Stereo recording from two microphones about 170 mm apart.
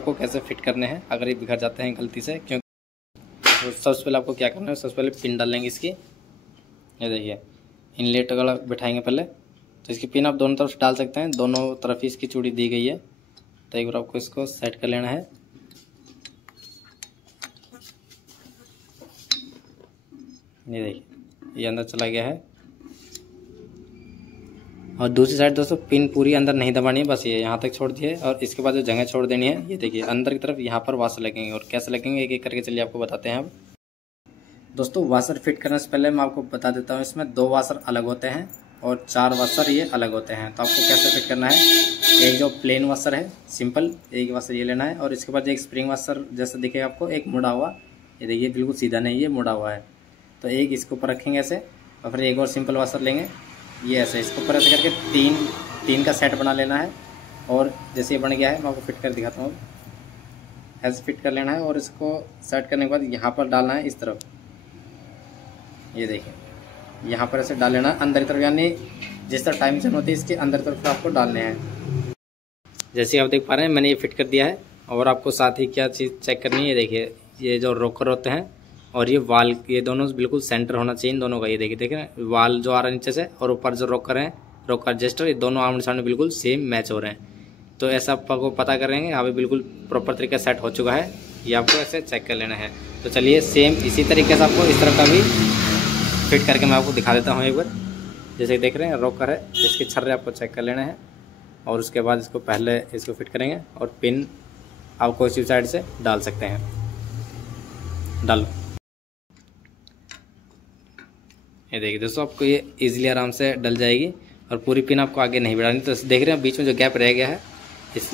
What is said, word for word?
को कैसे फिट करने हैं अगर ये बिखर जाते हैं गलती से। क्योंकि तो सबसे पहले आपको क्या करना है, सबसे पहले पिन डाल लेंगे इसकी। ये देखिए इनलेट वाला बिठाएंगे पहले, तो इसकी पिन आप दोनों तरफ डाल सकते हैं, दोनों तरफ ही इसकी चूड़ी दी गई है। तो एक बार आपको इसको सेट कर लेना है। ये देखिए ये अंदर चला गया है। और दूसरी साइड दोस्तों पिन पूरी अंदर नहीं दबानी है, बस ये यहाँ तक छोड़ दिए और इसके बाद जो जगह छोड़ देनी है। ये देखिए अंदर की तरफ यहाँ पर वाशर लगेंगे, और कैसे लगेंगे एक एक करके चलिए आपको बताते हैं। अब दोस्तों वाशर फिट करने से पहले मैं आपको बता देता हूँ, इसमें दो वाशर अलग होते हैं और चार वाशर ये अलग होते हैं। तो आपको कैसे फिट करना है, एक जो प्लेन वाशर है सिंपल, एक वाशर ये लेना है, और इसके बाद एक स्प्रिंग वाशर जैसे दिखेगा आपको, एक मुड़ा हुआ, ये देखिए बिल्कुल सीधा नहीं, ये मुड़ा हुआ है। तो एक इसके ऊपर रखेंगे ऐसे, और फिर एक और सिंपल वाशर लेंगे, ये ऐसे इसके ऊपर ऐसे करके तीन तीन का सेट बना लेना है। और जैसे ये बन गया है मैं आपको फिट कर दिखाता हूँ। ऐसे फिट कर लेना है और इसको सेट करने के बाद यहाँ पर डालना है इस तरफ। ये देखिए यहाँ पर ऐसे डाल लेना है अंदर की तरफ, यानी जिस तरह टाइम चेंज होती है इसके अंदर तरफ आपको डालने हैं। जैसे आप देख पा रहे हैं मैंने ये फिट कर दिया है। और आपको साथ ही क्या चीज़ चेक करनी है, ये देखिए ये जो रोकर होते हैं और ये वाल, ये दोनों बिल्कुल सेंटर होना चाहिए इन दोनों का। ये देखिए देखिए वाल जो आ रहा है नीचे से, और ऊपर जो रोकर है रोकर एडजस्टर, ये दोनों आमने सामने बिल्कुल सेम मैच हो रहे हैं। तो ऐसा आपको पता करेंगे यहाँ पे बिल्कुल प्रॉपर तरीके से सेट हो चुका है, ये आपको ऐसे चेक कर लेना है। तो चलिए सेम इसी तरीके से आपको इस तरफ का भी फिट करके मैं आपको दिखा देता हूँ एक बार। जैसे देख रहे हैं रोकर है, इसके छर्रे आपको चेक कर लेना है, और उसके बाद इसको पहले इसको फिट करेंगे, और पिन आप कोई सी साइड से डाल सकते हैं। डालो, ये देखिए दोस्तों आपको ये इजीली आराम से डल जाएगी, और पूरी पिन आपको आगे नहीं बढ़ानी। तो देख रहे हैं बीच में जो गैप रह गया है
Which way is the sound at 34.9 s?
15° left (ahead or behind).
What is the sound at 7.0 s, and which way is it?
Speech, 5° left (ahead or behind).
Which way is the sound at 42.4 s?
10° left (ahead or behind).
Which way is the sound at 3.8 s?
Centre (ahead or behind).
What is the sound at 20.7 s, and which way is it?
Speech, 5° left (ahead or behind).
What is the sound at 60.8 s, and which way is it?
Speech, 15° left (ahead or behind).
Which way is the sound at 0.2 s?
5° left (ahead or behind).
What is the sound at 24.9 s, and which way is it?
A man's voice, 10° left (ahead or behind).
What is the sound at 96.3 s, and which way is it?
A man's voice, 5° left (ahead or behind).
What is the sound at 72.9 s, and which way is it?
Speech, 5° left (ahead or behind).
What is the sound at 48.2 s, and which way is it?
Speech, 15° left (ahead or behind).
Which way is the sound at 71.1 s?
15° left (ahead or behind).